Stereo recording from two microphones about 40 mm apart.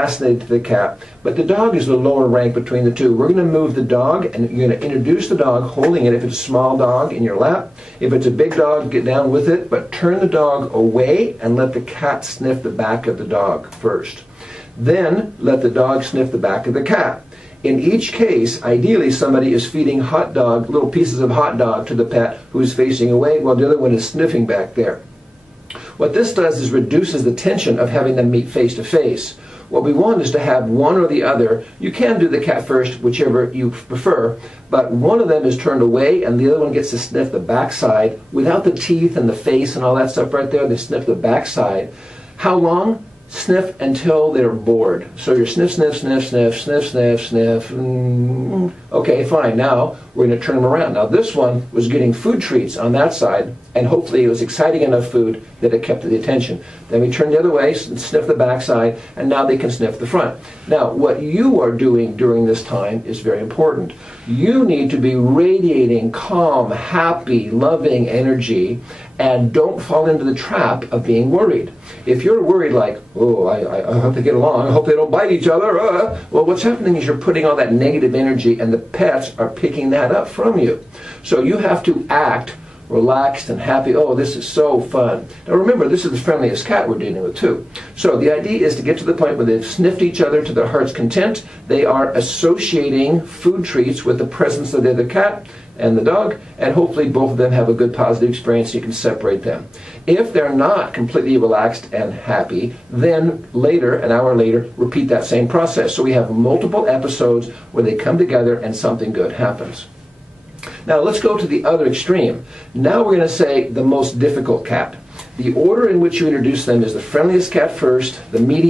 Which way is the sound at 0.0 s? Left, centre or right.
Centre.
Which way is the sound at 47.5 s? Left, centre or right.
Centre.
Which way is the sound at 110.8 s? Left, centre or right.
Right.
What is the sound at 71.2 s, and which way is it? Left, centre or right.
A man's voice, right.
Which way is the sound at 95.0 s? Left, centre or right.
Centre.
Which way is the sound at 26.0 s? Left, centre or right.
Centre.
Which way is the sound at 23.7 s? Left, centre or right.
Centre.